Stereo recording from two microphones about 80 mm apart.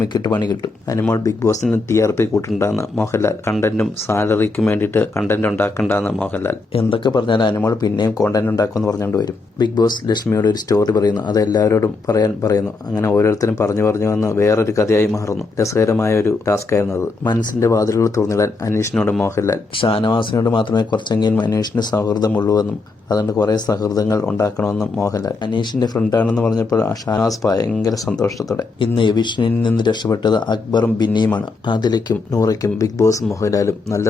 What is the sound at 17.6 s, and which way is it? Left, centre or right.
Speech, left.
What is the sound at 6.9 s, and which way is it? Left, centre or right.
Speech, left.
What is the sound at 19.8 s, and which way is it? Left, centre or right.
Speech, left.